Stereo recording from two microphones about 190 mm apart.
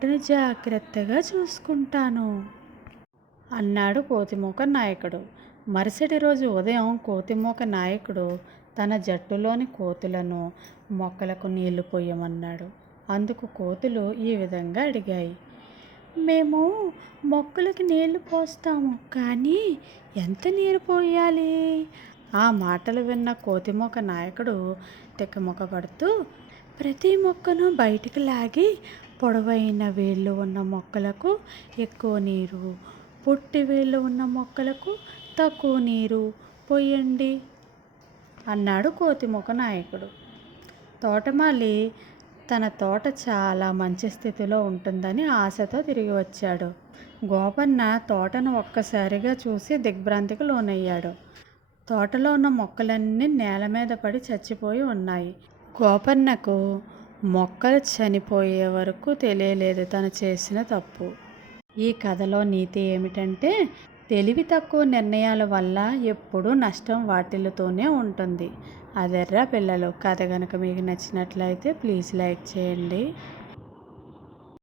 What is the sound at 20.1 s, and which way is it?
Speech, 50° right (ahead or behind).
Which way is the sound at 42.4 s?
45° right (ahead or behind).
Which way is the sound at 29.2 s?
55° right (ahead or behind).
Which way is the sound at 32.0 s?
55° right (ahead or behind).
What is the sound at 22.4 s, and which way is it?
A woman's voice, 55° right (ahead or behind).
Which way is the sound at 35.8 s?
90° right.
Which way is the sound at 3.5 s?
50° right (ahead or behind).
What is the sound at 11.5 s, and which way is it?
A woman's voice, 65° right (ahead or behind).